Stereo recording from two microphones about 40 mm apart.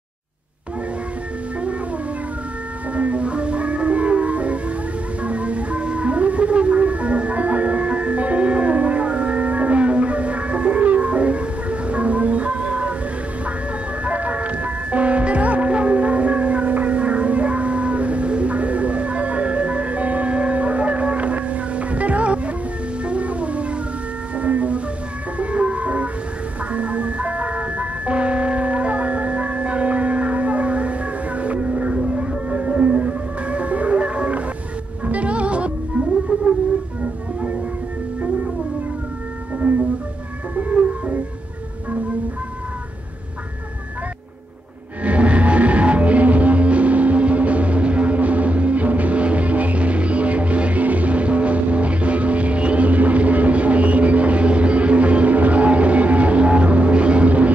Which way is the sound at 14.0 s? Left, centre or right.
Right.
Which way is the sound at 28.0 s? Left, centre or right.
Right.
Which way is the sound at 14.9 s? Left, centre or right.
Right.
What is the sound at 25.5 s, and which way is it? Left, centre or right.
Music, right.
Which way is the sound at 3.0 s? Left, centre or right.
Right.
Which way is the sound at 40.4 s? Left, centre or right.
Right.